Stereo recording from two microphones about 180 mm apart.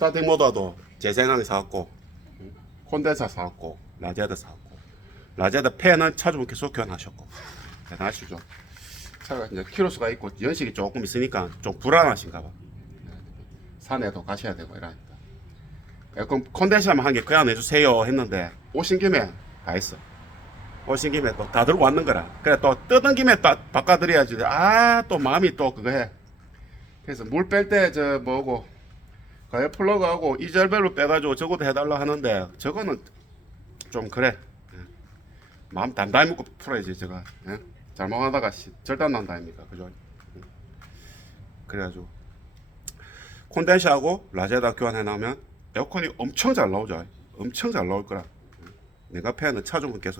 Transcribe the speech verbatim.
스타팅 모터도 제 생각에 사왔고, 혼다에서 사왔고, 라제드 사왔고, 라제드 팬은 차주분 계속 교환하셨고, 대단하시죠? 차가 이제 키로수가 있고 연식이 조금 있으니까 좀 불안하신가 봐. 산에도 가셔야 되고 이러니까. 그럼 컨덴서만 한 개 교환 해주세요 했는데, 오신 김에 다 했어. 오신 김에 또 다 들고 왔는 거라. 그래 또 뜯은 김에 또 바꿔드려야지. 아, 또 마음이 또 그거 해. 그래서 물 뺄 때 저 뭐고 가열 플러그하고 이절별로 빼가지고 저것도 해달라 하는데, 저거는 좀 그래. 마음 단단히 먹고 풀어야지 저거. 예? 잘못하다가 절단 난다 아닙니까, 그죠? 그래가지고 콘덴서하고 라제다 교환해 나오면 에어컨이 엄청 잘 나오죠. 엄청 잘 나올 거라. 내가 팬은 차주분께서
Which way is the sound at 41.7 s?
10° right (ahead or behind).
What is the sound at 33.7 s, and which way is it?
Speech, 10° right (ahead or behind).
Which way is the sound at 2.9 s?
15° right (ahead or behind).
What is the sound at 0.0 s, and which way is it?
A man's voice, 20° right (ahead or behind).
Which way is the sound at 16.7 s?
10° right (ahead or behind).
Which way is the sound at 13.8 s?
5° right (ahead or behind).